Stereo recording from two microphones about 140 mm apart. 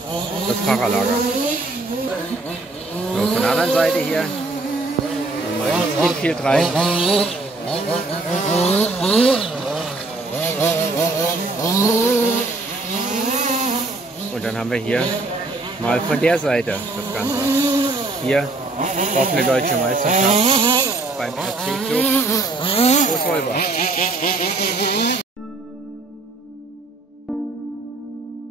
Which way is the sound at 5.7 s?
Centre (ahead or behind).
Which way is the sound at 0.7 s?
5° left (ahead or behind).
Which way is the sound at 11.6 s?
20° left (ahead or behind).